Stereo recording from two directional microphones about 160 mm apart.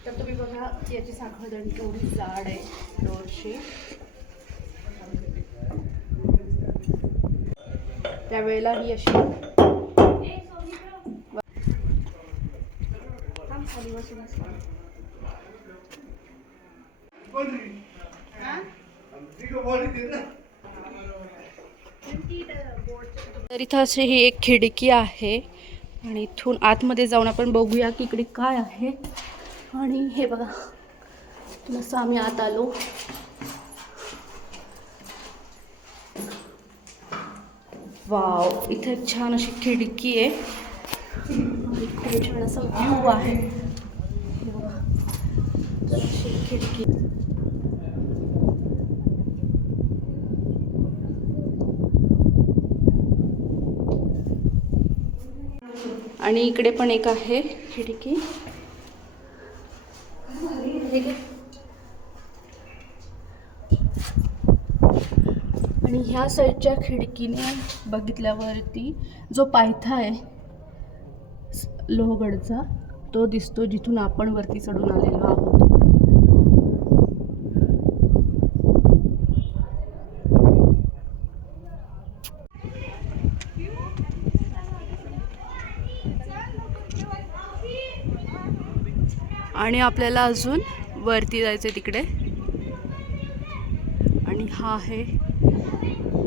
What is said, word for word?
तर तुम्ही बघा की याची साखळदंडी केवढी जाड आहे डोरची. त्यावेळेला ही अशी खाली बसून तर इथं अशी ही एक खिडकी आहे आणि इथून आतमध्ये जाऊन आपण बघूया की इकडे काय आहे. आणि हे बघा मस्त आम्ही आत आलो. वाव, इथे छान अशी खिडकी आहे आणि खूप छान असा व्ह्यू आहे. हे बघा अशी खिडकी. आणि इकडे पण एक आहे खिडकी. आणि ह्या साईडच्या खिडकीने बघितल्यावरती जो पायथा आहे लोहगडचा तो दिसतो, जिथून आपण वरती चढून आलेलो आहोत. आणि आपल्याला अजून वरती जायचं आहे तिकडे. आणि हा आहे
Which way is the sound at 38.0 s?
15° right (ahead or behind).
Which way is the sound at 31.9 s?
20° right (ahead or behind).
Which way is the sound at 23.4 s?
5° right (ahead or behind).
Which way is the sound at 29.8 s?
15° right (ahead or behind).